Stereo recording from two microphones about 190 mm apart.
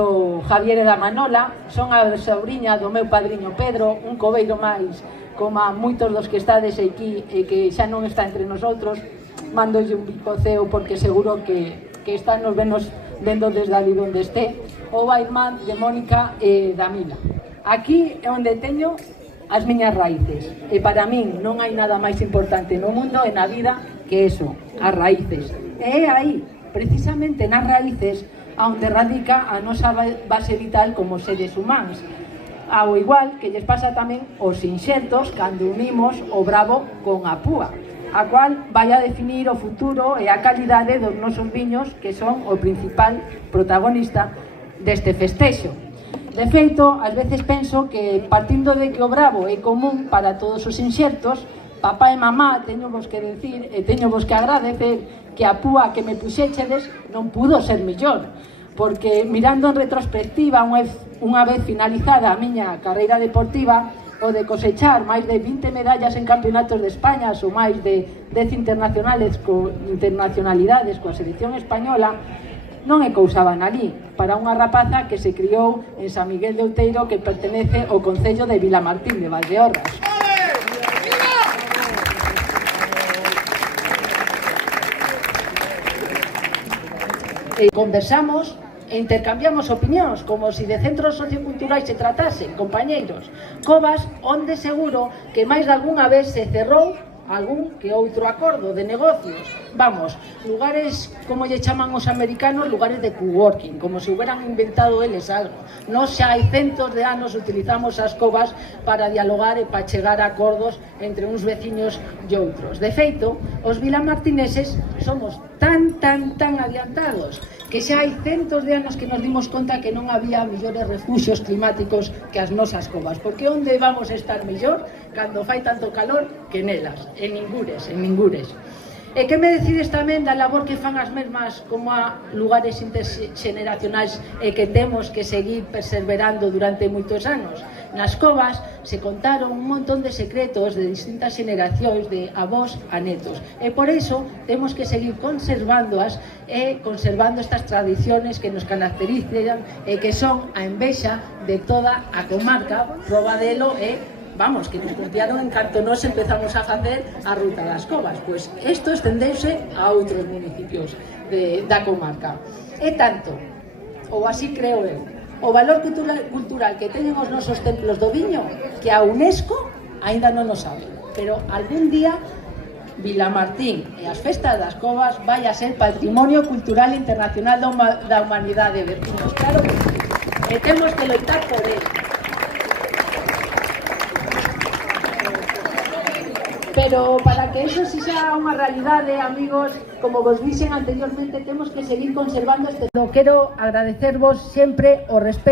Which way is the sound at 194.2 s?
45° left (ahead or behind).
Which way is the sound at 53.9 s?
25° left (ahead or behind).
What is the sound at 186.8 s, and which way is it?
Speech, 20° left (ahead or behind).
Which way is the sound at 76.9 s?
25° left (ahead or behind).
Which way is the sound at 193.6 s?
65° left (ahead or behind).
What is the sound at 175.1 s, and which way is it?
A woman's voice, 35° left (ahead or behind).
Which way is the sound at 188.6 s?
5° left (ahead or behind).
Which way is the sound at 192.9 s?
45° left (ahead or behind).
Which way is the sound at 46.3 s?
25° left (ahead or behind).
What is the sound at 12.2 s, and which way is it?
A woman's voice, 25° left (ahead or behind).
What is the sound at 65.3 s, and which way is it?
A woman's voice, 25° left (ahead or behind).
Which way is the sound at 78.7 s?
25° left (ahead or behind).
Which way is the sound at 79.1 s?
45° left (ahead or behind).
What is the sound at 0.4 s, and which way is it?
A woman's voice, 25° left (ahead or behind).